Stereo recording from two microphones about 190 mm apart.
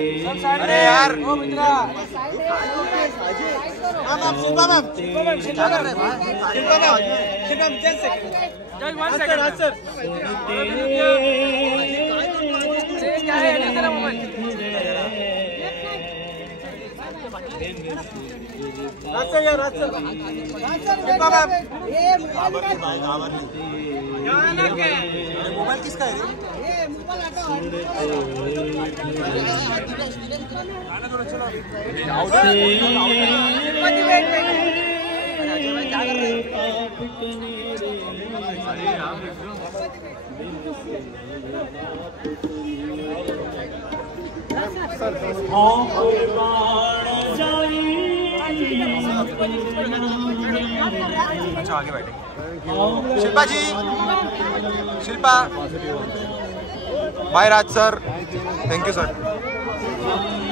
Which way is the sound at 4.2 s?
35° left (ahead or behind).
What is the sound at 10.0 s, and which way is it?
Speech, 55° left (ahead or behind).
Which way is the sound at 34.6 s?
55° left (ahead or behind).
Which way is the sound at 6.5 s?
55° left (ahead or behind).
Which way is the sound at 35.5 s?
45° left (ahead or behind).